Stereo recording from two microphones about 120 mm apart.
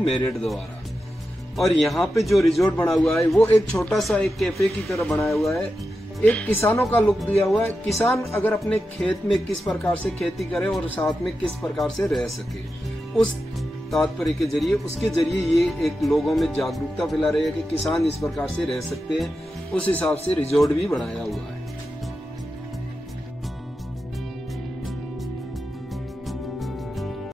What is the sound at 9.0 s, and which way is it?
Speech, 10° left (ahead or behind).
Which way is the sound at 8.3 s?
20° left (ahead or behind).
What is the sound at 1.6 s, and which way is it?
Speech, centre (ahead or behind).